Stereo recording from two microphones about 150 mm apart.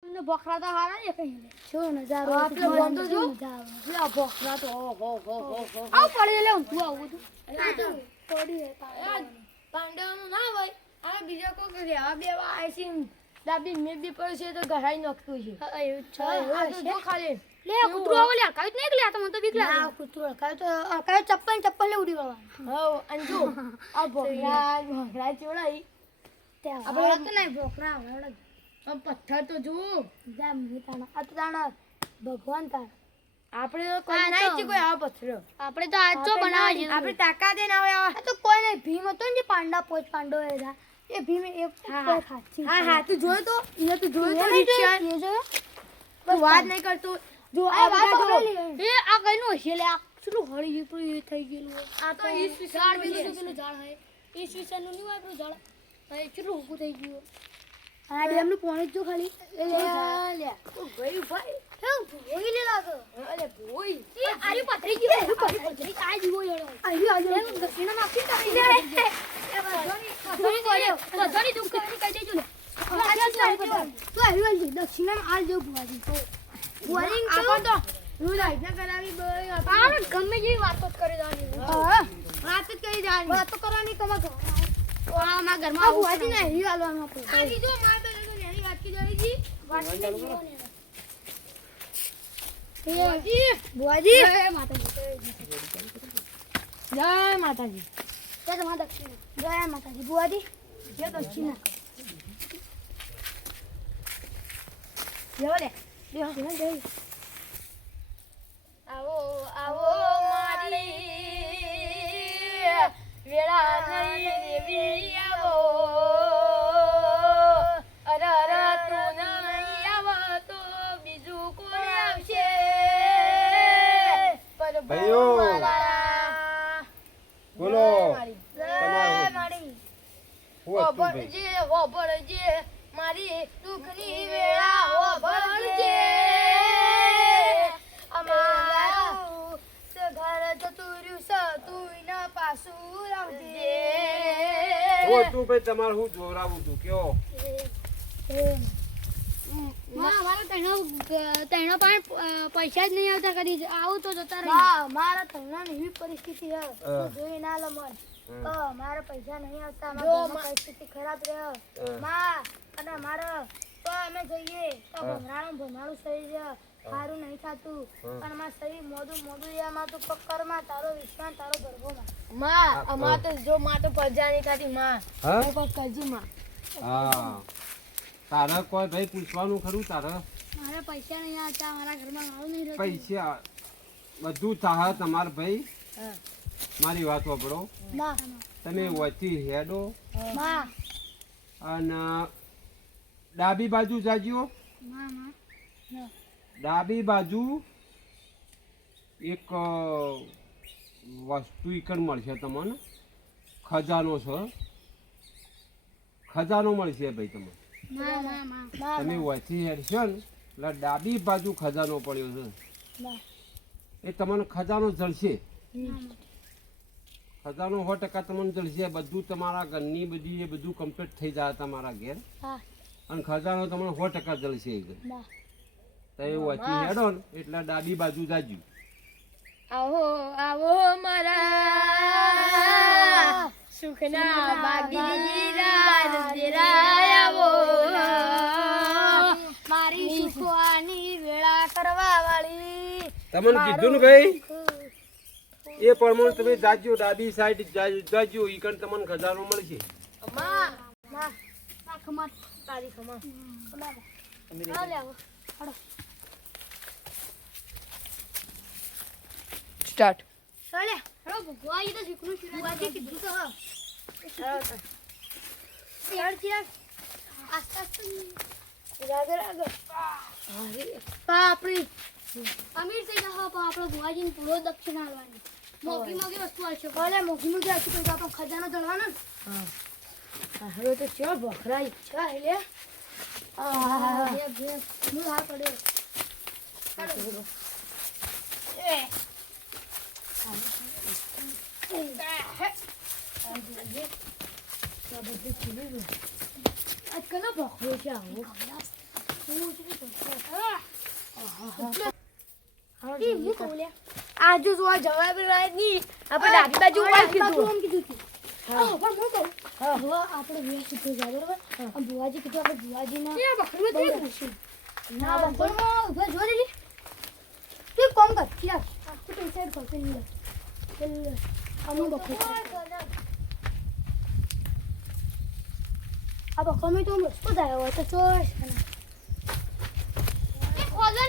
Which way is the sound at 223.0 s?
25° left (ahead or behind).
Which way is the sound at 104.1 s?
15° right (ahead or behind).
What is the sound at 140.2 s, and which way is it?
Child singing, 10° right (ahead or behind).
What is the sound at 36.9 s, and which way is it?
A woman's voice, 15° left (ahead or behind).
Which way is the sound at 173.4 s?
45° right (ahead or behind).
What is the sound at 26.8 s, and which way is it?
A child's voice, 40° right (ahead or behind).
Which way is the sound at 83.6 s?
25° left (ahead or behind).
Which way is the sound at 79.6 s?
10° left (ahead or behind).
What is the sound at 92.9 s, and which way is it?
A child's voice, 35° right (ahead or behind).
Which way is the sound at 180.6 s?
25° right (ahead or behind).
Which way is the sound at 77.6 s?
10° right (ahead or behind).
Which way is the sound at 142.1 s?
Centre (ahead or behind).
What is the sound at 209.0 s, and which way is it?
Speech, 20° left (ahead or behind).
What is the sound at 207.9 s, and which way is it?
Speech, 25° right (ahead or behind).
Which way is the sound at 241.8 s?
Centre (ahead or behind).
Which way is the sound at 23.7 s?
5° left (ahead or behind).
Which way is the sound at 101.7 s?
60° right (ahead or behind).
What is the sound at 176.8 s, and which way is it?
Speech, 35° left (ahead or behind).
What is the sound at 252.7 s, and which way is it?
Speech, 10° right (ahead or behind).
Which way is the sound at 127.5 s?
15° left (ahead or behind).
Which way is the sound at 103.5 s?
25° right (ahead or behind).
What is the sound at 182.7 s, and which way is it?
Speech, 15° left (ahead or behind).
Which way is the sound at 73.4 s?
15° left (ahead or behind).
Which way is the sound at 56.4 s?
55° left (ahead or behind).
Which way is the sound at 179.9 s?
20° left (ahead or behind).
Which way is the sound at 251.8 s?
5° left (ahead or behind).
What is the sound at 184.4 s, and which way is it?
Speech, 20° left (ahead or behind).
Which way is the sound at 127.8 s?
10° right (ahead or behind).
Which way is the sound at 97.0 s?
40° left (ahead or behind).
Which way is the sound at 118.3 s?
10° right (ahead or behind).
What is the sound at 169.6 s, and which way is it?
Speech, 5° left (ahead or behind).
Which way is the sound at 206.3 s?
20° left (ahead or behind).